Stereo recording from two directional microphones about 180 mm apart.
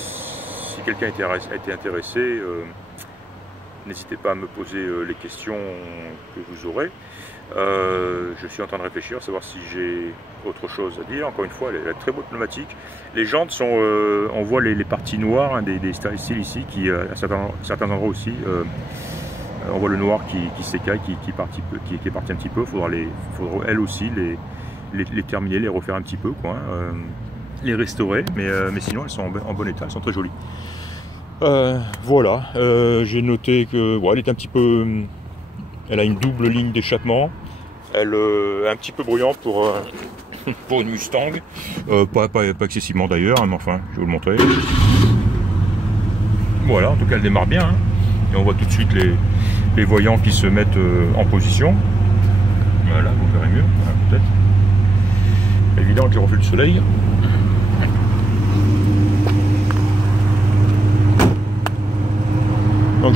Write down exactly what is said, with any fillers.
si quelqu'un a été intéressé, euh, n'hésitez pas à me poser euh, les questions que vous aurez. Euh, je suis en train de réfléchir, savoir si j'ai autre chose à dire. Encore une fois, elle est très beau pneumatique. Les jantes sont, euh, on voit les, les parties noires hein, des, des styles ici, qui euh, à certains, certains endroits aussi, euh, on voit le noir qui, qui s'écaille, qui, qui, qui, qui est parti un petit peu. Il faudra, les, faudra elles aussi les, les, les terminer, les refaire un petit peu, quoi, hein, euh, les restaurer. Mais, euh, mais sinon, elles sont en, en bon état, elles sont très jolies. Euh, voilà, euh, j'ai noté que bon, elle est un petit peu, elle a une double ligne d'échappement. Elle euh, est un petit peu bruyante pour, euh, pour une Mustang, euh, pas, pas, pas excessivement d'ailleurs, hein, mais enfin, je vais vous le montrer. Voilà, en tout cas elle démarre bien, hein, et on voit tout de suite les, les voyants qui se mettent euh, en position. Voilà, vous verrez mieux, voilà, peut-être. Évidemment que j'ai revu le soleil.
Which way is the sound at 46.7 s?
15° right (ahead or behind).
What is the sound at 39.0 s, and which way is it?
Speech, 5° right (ahead or behind).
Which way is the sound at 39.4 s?
25° right (ahead or behind).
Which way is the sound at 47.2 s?
Centre (ahead or behind).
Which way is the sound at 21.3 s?
15° right (ahead or behind).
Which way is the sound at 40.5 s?
45° right (ahead or behind).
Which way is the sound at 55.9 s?
20° left (ahead or behind).